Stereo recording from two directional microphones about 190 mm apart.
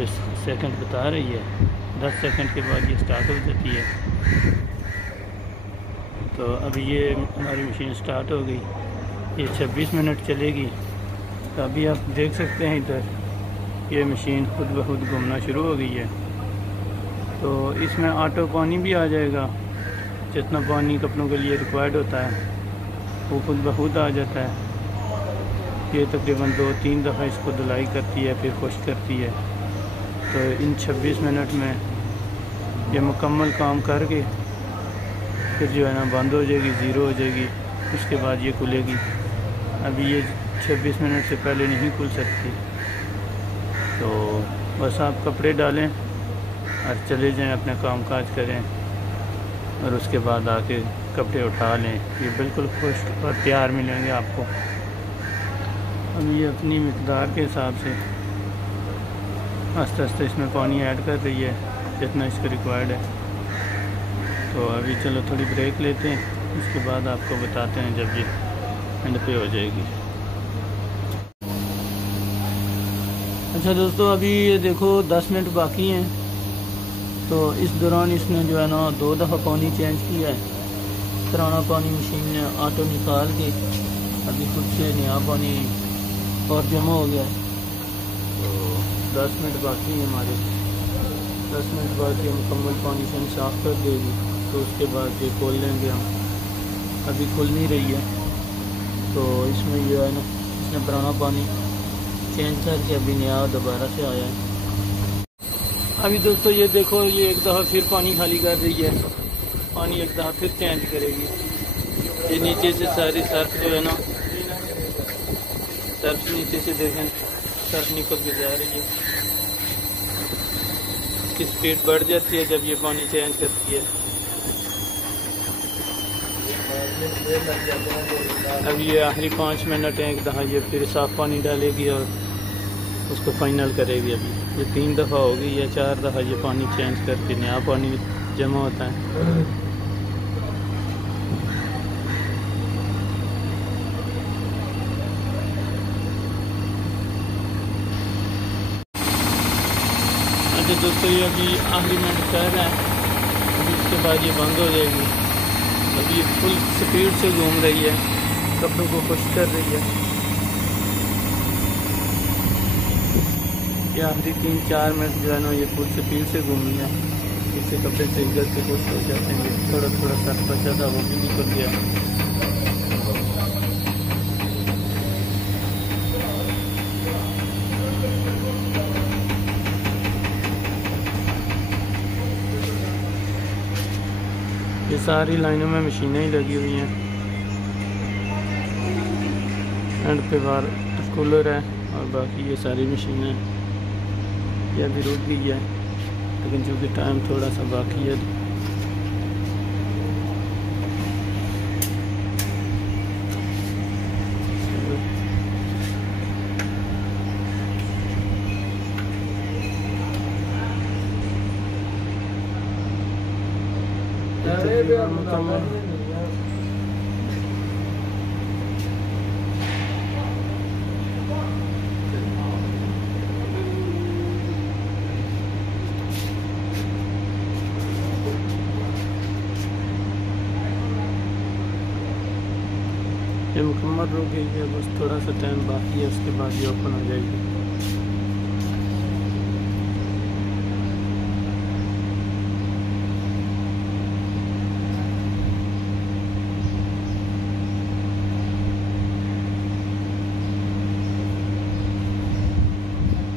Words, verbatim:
Second बता रही है, दस सेकंड के बाद ये स्टार्ट हो जाती है। तो अभी ये हमारी मशीन स्टार्ट हो गई, ये छब्बीस मिनट चलेगी। तो अभी आप देख सकते हैं इधर ये मशीन खुद ब खुद घूमना शुरू हो गई है। तो इसमें ऑटो पानी भी आ जाएगा, जितना पानी कपड़ों के लिए रिक्वायर्ड होता है वो खुद ब खुद आ जाता है। ये तकरीबन दो तीन दफ़ा इसको धुलाई करती है, फिर खुश्क करती है। तो इन छब्बीस मिनट में ये मुकम्मल काम करके फिर जो है ना बंद हो जाएगी, ज़ीरो हो जाएगी। उसके बाद ये खुलेगी। अभी ये छब्बीस मिनट से पहले नहीं खुल सकती। तो बस आप कपड़े डालें और चले जाएं, अपना काम काज करें और उसके बाद आके कपड़े उठा लें। ये बिल्कुल खुश्क और तैयार मिलेंगे आपको। अब ये अपनी मिक़दार के हिसाब से आस्ते आस्ते इसमें पानी ऐड कर रही है जितना इसका रिक्वायर्ड है। तो अभी चलो थोड़ी ब्रेक लेते हैं, उसके बाद आपको बताते हैं जब ये एंड पे हो जाएगी। अच्छा दोस्तों, अभी ये देखो दस मिनट बाकी हैं। तो इस दौरान इसने जो है ना दो दफ़ा पानी चेंज किया है। पुराना पानी मशीन ने ऑटो निकाल के अभी खुद से नया पानी और जमा हो गया है। तो दस मिनट बाकी है हमारे, दस मिनट बाद ये मुकम्मल पानी से हम साफ़ कर देगी। तो उसके बाद ये खोल लेंगे हम। अभी खुल नहीं रही है, तो इसमें जो है ना इसने पुराना पानी चेंज करके अभी नया दोबारा से आया है। अभी दोस्तों ये देखो, ये एक दफ़ा फिर पानी खाली कर रही है, पानी एक दफ़ा फिर चेंज करेगी। ये नीचे से सारी सर्फ जो है ना, सर्फ नीचे से देखें, सर्फ निकल के जा रही है। इसकी स्पीड बढ़ जाती है जब ये पानी चेंज करती है। अब ये आखिरी पाँच मिनट है, एक दफ़ा ये फिर साफ़ पानी डालेगी और उसको फाइनल करेगी। अभी ये तीन दफ़ा हो गई या चार दफ़ा ये पानी चेंज करके नया पानी जमा होता है। अच्छा दोस्तों, ये अभी आखिरी मिनट कर रहा है, अभी उसके बाद ये बंद हो जाएगी। अभी ये फुल स्पीड से घूम रही है, कपड़ों को खुश कर रही है। ये आखिरी तीन चार मिनट जो है ना ये फुल स्पीड से घूमी है। इससे कपड़े सिलगत से खुश हो जाते हैं। थोड़ा थोड़ा सा बचा था वो भी निकल गया। ये सारी लाइनों में मशीनें ही लगी हुई हैं। एंड पे बार कूलर है और बाकी ये सारी मशीनें ये अभी रुक गई है, लेकिन चूँकि टाइम थोड़ा सा बाकी है। ये मुकम्मल रुक गई है, बस थोड़ा सा टाइम बाकी है, उसके बाद ये ओपन हो जाएगी।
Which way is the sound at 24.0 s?
5° left (ahead or behind).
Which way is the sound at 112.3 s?
Centre (ahead or behind).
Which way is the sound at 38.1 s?
5° left (ahead or behind).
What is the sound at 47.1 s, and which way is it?
Speech, 5° left (ahead or behind).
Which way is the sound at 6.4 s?
Centre (ahead or behind).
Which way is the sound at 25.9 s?
5° left (ahead or behind).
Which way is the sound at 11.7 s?
10° left (ahead or behind).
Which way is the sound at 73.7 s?
5° left (ahead or behind).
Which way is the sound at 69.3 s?
5° left (ahead or behind).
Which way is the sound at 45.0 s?
5° left (ahead or behind).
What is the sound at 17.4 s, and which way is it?
Speech, 15° left (ahead or behind).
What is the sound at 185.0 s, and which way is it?
Speech, 5° left (ahead or behind).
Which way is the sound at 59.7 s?
5° left (ahead or behind).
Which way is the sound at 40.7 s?
5° left (ahead or behind).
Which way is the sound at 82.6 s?
5° left (ahead or behind).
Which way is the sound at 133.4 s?
Centre (ahead or behind).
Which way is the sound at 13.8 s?
5° left (ahead or behind).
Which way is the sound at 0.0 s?
Centre (ahead or behind).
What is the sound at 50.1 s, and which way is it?
Speech, 5° left (ahead or behind).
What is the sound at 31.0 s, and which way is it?
Speech, 5° left (ahead or behind).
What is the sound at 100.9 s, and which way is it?
Speech, centre (ahead or behind).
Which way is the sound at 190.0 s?
10° right (ahead or behind).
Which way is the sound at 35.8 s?
5° left (ahead or behind).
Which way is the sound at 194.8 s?
15° left (ahead or behind).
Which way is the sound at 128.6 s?
Centre (ahead or behind).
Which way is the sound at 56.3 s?
20° left (ahead or behind).